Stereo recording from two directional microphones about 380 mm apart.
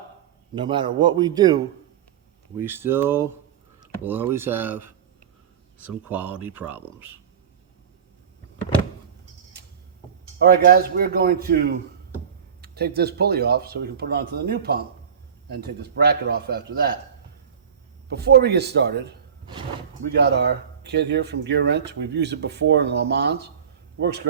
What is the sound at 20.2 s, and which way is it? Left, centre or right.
Speech, right.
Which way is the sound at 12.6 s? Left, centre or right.
Right.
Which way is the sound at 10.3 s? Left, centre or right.
Right.